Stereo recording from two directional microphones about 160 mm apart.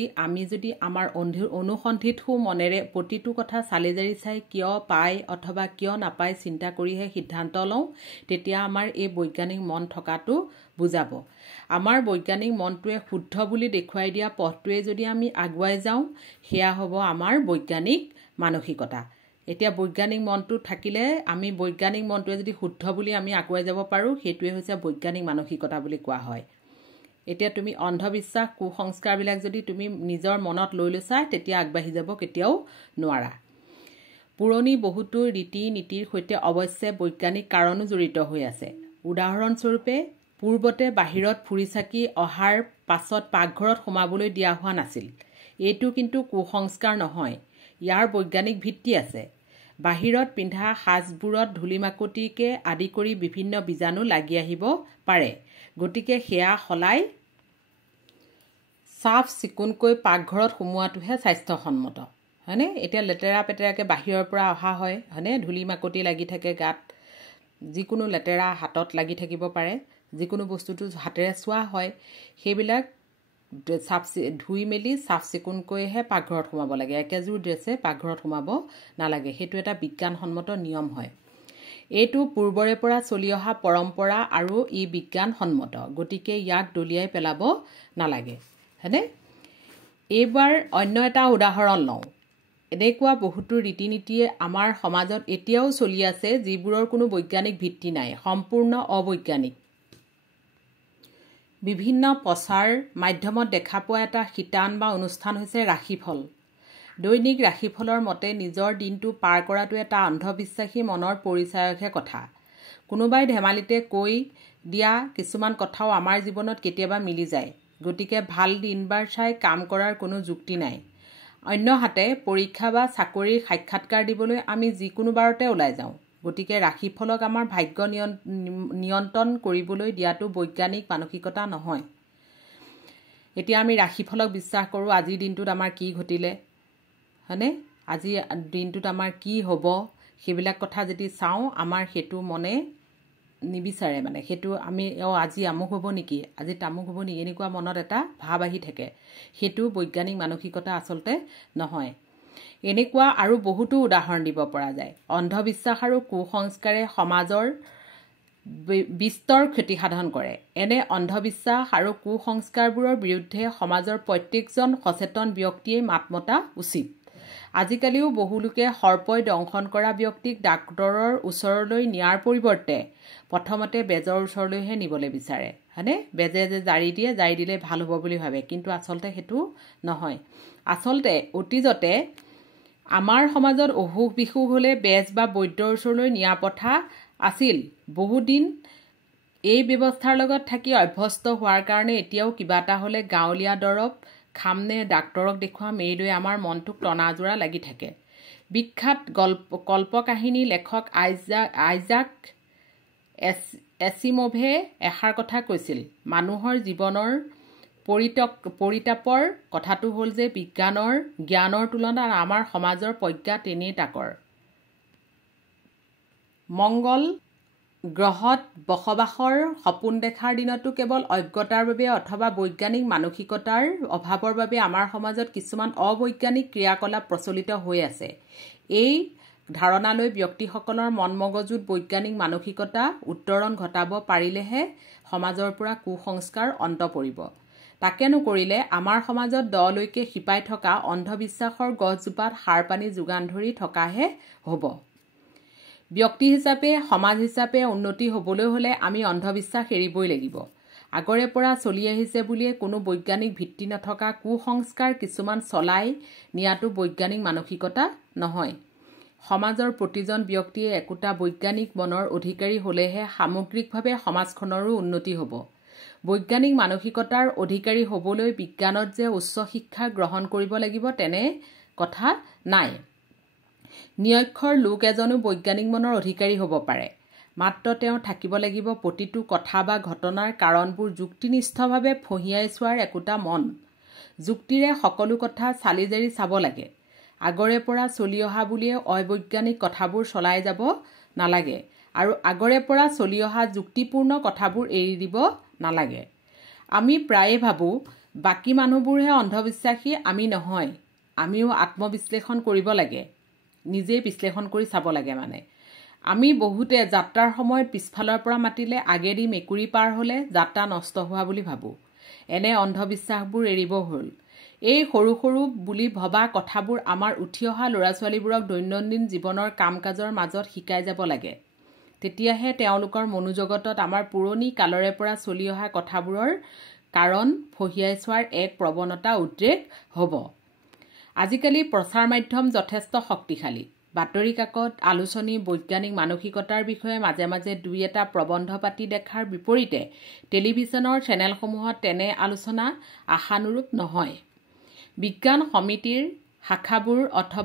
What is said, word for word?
আমি যদি আমাৰ অনুসন্ধিতহু মনেৰে প্ৰতিটো কথা চালিজাৰি চাই কিয় পায় অথবা কিয় নাপায় চিন্তা কৰিহে সিদ্ধান্ত লওঁ তেতিয়া আমাৰ এই বৈজ্ঞানিক মন থকাটো বুজাব আমাৰ বৈজ্ঞানিক মনটোৱে শুদ্ধ বুলি দেখুৱাই দিয়া পথটোৱে যদি আমি আগুৱাই যাওঁ হেয়া হ'ব আমাৰ বৈজ্ঞানিক মানসিকতা এতিয়া বৈজ্ঞানিক মনটো থাকিলে আমি বৈজ্ঞানিক মনটোৱে যদি শুদ্ধ বুলি আমি আগুৱাই যাব পাৰোঁ হেতুৱে হৈছে বৈজ্ঞানিক মানসিকতা বুলি কোৱা হয় এতিয়া তুমি অন্ধবিশ্বাস কুসংস্কাৰবিলাক যদি তুমি নিজৰ মনত লৈ লৈছা তেতিয়া আগবাঢ়ি যাব কেতিয়াও নোৱাৰা পুৰণি বহুতো ৰীতি নীতিৰ সৈতে অৱশ্যে বৈজ্ঞানিক কাৰণো জড়িত হৈ আছে উদাহৰণস্বৰূপে পূৰ্বতে বাহিৰত ফুৰি চাকি অহাৰ পাছত পাকঘৰত সোমাবলৈ দিয়া হোৱা নাছিল এইটো কিন্তু কুসংস্কাৰ নহয় ইয়াৰ বৈজ্ঞানিক ভিত্তি আছে বাহিৰত পিন্ধা সাজবোৰত ধূলিমাকতিকে আদি কৰি বিভিন্ন বীজাণু লাগি আহিব পাৰে গতিকে হেয়া হলাই সাফ চিকুনকৈ পাকঘৰত সোমোৱাটোহে স্বাস্থ্যসন্মত হয়নে এতিয়া লেতেৰা পেটেৰাকে বাহিৰৰ পৰা অহা হয় হয়নে ধূলিমাকতি লাগি থাকে গাত যিকোনো লেতেৰা হাতত লাগি থাকিব পাৰে যিকোনো বস্তুটো হাতেৰে চোৱা হয় সেইবিলাক সাফ ধুই মেলি সাফ চিকুনকৈহে পাকঘৰত সোমাব লাগে একেজোৰ ড্ৰেছে পাকঘৰত সোমাব নালাগে সেইটো এটা বিজ্ঞানসন্মত নিয়ম হয় এইটো পূৰ্বৰে পৰা চলি অহা পৰম্পৰা আৰু ই বিজ্ঞানসন্মত গতিকে ইয়াক দলিয়াই পেলাব নালাগে হয়নে এইবাৰ অন্য এটা উদাহৰণ লওঁ এনেকুৱা বহুতো ৰীতি নীতিয়ে আমাৰ সমাজত এতিয়াও চলি আছে যিবোৰৰ কোনো বৈজ্ঞানিক ভিত্তি নাই সম্পূৰ্ণ অবৈজ্ঞানিক বিভিন্ন প্ৰচাৰ মাধ্যমত দেখা পোৱা এটা শিতান বা অনুষ্ঠান হৈছে ৰাশিফল দৈনিক ৰাশিফলৰ মতে নিজৰ দিনটো পাৰ কৰাটো এটা অন্ধবিশ্বাসী মনৰ পৰিচয়কহে কথা কোনোবাই ধেমালিতে কৈ দিয়া কিছুমান কথাও আমাৰ জীৱনত কেতিয়াবা মিলি যায় গতিকে ভাল দিনবাৰ চাই কাম কৰাৰ কোনো যুক্তি নাই অন্যহাতে পৰীক্ষা বা চাকৰিৰ সাক্ষাৎকাৰ দিবলৈ আমি যিকোনো বাৰতে ওলাই যাওঁ গতিকে ৰাশিফলক আমাৰ ভাগ্য নিয়ন্ত্ৰণ কৰিবলৈ দিয়াটো বৈজ্ঞানিক মানসিকতা নহয় এতিয়া আমি ৰাশিফলক বিশ্বাস কৰোঁ আজিৰ দিনটোত আমাৰ কি ঘটিলে হয়নে আজি দিনটোত আমাৰ কি হ'ব সেইবিলাক কথা যদি চাওঁ আমাৰ সেইটো মনে নিবিচাৰে মানে সেইটো আমি অ আজি আমুক হ'ব নেকি আজি তামুক হ'ব নেকি এনেকুৱা মনত এটা ভাৱ আহি থাকে সেইটো বৈজ্ঞানিক মানসিকতা আচলতে নহয় এনেকুৱা আৰু বহুতো উদাহৰণ দিব পৰা যায় অন্ধবিশ্বাস আৰু কুসংস্কাৰে সমাজৰ বিস্তৰ ক্ষতি সাধন কৰে এনে অন্ধবিশ্বাস আৰু কুসংস্কাৰবোৰৰ বিৰুদ্ধে সমাজৰ প্ৰত্যেকজন সচেতন ব্যক্তিয়ে মাত মতা উচিত আজিকালিও বহু লোকে সৰ্পই দংশন কৰা ব্যক্তিক ডাক্তৰৰ ওচৰলৈ নিয়াৰ পৰিৱৰ্তে প্ৰথমতে বেজৰ ওচৰলৈহে নিবলৈ বিচাৰে হয়নে বেজে যে জাৰি দিয়ে জাৰি দিলে ভাল হ'ব বুলি ভাবে কিন্তু আচলতে সেইটো নহয় আচলতে অতীজতে আমাৰ সমাজত অসুখ বিসুখ হ'লে বেজ বা বৈদ্যৰ ওচৰলৈ নিয়া প্ৰথা আছিল বহু দিন এই ব্যৱস্থাৰ লগত থাকি অভ্যস্ত হোৱাৰ কাৰণে এতিয়াও কিবা এটা হলে গাঁৱলীয়া দৰৱ খামনে ডাক্তৰক দেখুৱাম এইদৰে আমাৰ মনটোক টনাজোৰা লাগি থাকে। বিখ্যাত গল্প কল্পকাহিনী লেখক আইজাক আইজাক এছিমোভে এষাৰ কথা কৈছিল, মানুহৰ জীৱনৰ পৰিতক পৰিতাপৰ কথাটো হ'ল যে বিজ্ঞানৰ জ্ঞানৰ তুলনাত আমাৰ সমাজৰ প্ৰজ্ঞা তেনেই তাকৰ। মংগল গ্ৰহত বসবাসৰ সপোন দেখাৰ দিনতো কেৱল অজ্ঞতাৰ বাবে অথবা বৈজ্ঞানিক মানসিকতাৰ অভাৱৰ বাবে আমাৰ সমাজত কিছুমান অবৈজ্ঞানিক ক্ৰিয়াকলাপ প্ৰচলিত হৈ আছে। এই ধাৰণালৈ ব্যক্তিসকলৰ মন মগজুত বৈজ্ঞানিক মানসিকতা উত্তৰণ ঘটাব পাৰিলেহে সমাজৰ পৰা কুসংস্কাৰ অন্ত পৰিব। তাকে নকৰিলে আমাৰ সমাজত দলৈকে শিপাই থকা অন্ধবিশ্বাসৰ গছজোপাত সাৰ পানী যোগান ধৰি থকাহে হ'ব। ব্যক্তি হিচাপে সমাজ হিচাপে উন্নতি হ'বলৈ হ'লে আমি অন্ধবিশ্বাস এৰিবই লাগিব। আগৰে পৰা চলি আহিছে বুলিয়ে কোনো বৈজ্ঞানিক ভিত্তি নথকা কুসংস্কাৰ কিছুমান চলাই নিয়াটো বৈজ্ঞানিক মানসিকতা নহয়। সমাজৰ প্ৰতিজন ব্যক্তিয়ে একোটা বৈজ্ঞানিক মনৰ অধিকাৰী হ'লেহে সামগ্ৰিকভাৱে সমাজখনৰো উন্নতি হ'ব। বৈজ্ঞানিক মানসিকতাৰ অধিকাৰী হ'বলৈ বিজ্ঞানত যে উচ্চ শিক্ষা গ্ৰহণ কৰিব লাগিব তেনে কথা নাই। নিৰক্ষৰ লোক এজনো বৈজ্ঞানিক মনৰ অধিকাৰী হ'ব পাৰে, মাত্ৰ তেওঁ থাকিব লাগিব প্ৰতিটো কথা বা ঘটনাৰ কাৰণবোৰ যুক্তিনিষ্ঠভাৱে ফঁহিয়াই চোৱাৰ একোটা মন। যুক্তিৰে সকলো কথা চালি জাৰি চাব লাগে। আগৰে পৰা চলি অহা বুলিয়ে অবৈজ্ঞানিক কথাবোৰ চলাই যাব নালাগে আৰু আগৰে পৰা চলি অহা যুক্তিপূৰ্ণ কথাবোৰ এৰি দিব নালাগে। আমি প্ৰায়ে ভাবোঁ বাকী মানুহবোৰহে অন্ধবিশ্বাসী, আমি নহয়। আমিও আত্মবিশ্লেষণ কৰিব লাগে, নিজেই বিশ্লেষণ কৰি চাব লাগে। মানে আমি বহুতে যাত্ৰাৰ সময়ত পিছফালৰ পৰা মাতিলে আগেদি মেকুৰী পাৰ হ'লে যাত্ৰা নষ্ট হোৱা বুলি ভাবোঁ। এনে অন্ধবিশ্বাসবোৰ এৰিব হ'ল। এই সৰু সৰু বুলি ভবা কথাবোৰ আমাৰ উঠি অহা ল'ৰা ছোৱালীবোৰক দৈনন্দিন জীৱনৰ কাম কাজৰ মাজত শিকাই যাব লাগে। তেতিয়াহে তেওঁলোকৰ মনোজগতত আমাৰ পুৰণি কালৰে পৰা চলি অহা কথাবোৰৰ কাৰণ ফঁহিয়াই চোৱাৰ এক প্ৰৱণতা উদ্ৰেক হ'ব। আজিকালি প্ৰচাৰ মাধ্যম যথেষ্ট শক্তিশালী। বাতৰি কাকত, আলোচনী বৈজ্ঞানিক মানসিকতাৰ বিষয়ে মাজে মাজে দুই এটা প্ৰবন্ধ পাতি দেখাৰ বিপৰীতে টেলিভিছনৰ চেনেলসমূহত তেনে আলোচনা আশানুৰূপ নহয়। বিজ্ঞান সমিতিৰ শাখাবোৰ অথবা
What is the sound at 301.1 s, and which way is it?
Speech, 25° right (ahead or behind).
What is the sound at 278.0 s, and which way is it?
Speech, 25° right (ahead or behind).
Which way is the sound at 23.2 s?
35° right (ahead or behind).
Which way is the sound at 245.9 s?
25° right (ahead or behind).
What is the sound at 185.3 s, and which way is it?
Speech, 30° right (ahead or behind).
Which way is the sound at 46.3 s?
35° right (ahead or behind).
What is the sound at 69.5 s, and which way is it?
A woman's voice, 30° right (ahead or behind).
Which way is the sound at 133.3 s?
25° right (ahead or behind).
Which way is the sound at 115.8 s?
25° right (ahead or behind).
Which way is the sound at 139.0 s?
25° right (ahead or behind).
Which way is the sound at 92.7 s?
30° right (ahead or behind).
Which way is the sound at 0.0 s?
40° right (ahead or behind).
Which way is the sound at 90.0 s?
30° right (ahead or behind).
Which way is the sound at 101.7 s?
20° right (ahead or behind).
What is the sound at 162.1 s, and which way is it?
Speech, 25° right (ahead or behind).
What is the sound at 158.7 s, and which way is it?
Speech, 30° right (ahead or behind).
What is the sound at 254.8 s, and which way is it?
Speech, 20° right (ahead or behind).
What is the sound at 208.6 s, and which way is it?
Speech, 30° right (ahead or behind).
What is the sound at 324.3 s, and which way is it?
Speech, 30° right (ahead or behind).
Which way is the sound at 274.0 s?
25° right (ahead or behind).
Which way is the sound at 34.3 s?
40° right (ahead or behind).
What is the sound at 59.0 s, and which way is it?
Speech, 30° right (ahead or behind).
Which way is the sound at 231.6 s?
20° right (ahead or behind).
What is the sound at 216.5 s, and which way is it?
Speech, 20° right (ahead or behind).